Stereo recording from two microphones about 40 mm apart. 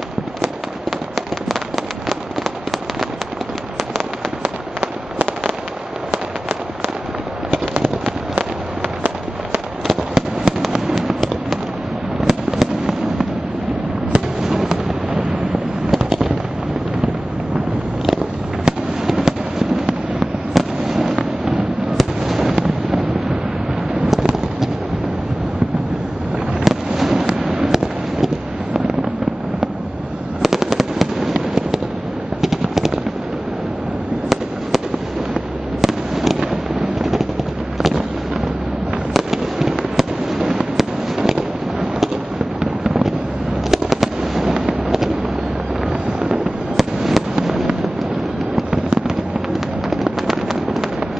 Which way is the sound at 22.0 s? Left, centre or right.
Centre.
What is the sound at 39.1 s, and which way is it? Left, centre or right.
Fireworks, centre.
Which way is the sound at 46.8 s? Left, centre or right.
Centre.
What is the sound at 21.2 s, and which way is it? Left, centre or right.
Fireworks, right.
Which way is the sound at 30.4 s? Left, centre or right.
Centre.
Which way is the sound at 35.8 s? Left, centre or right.
Centre.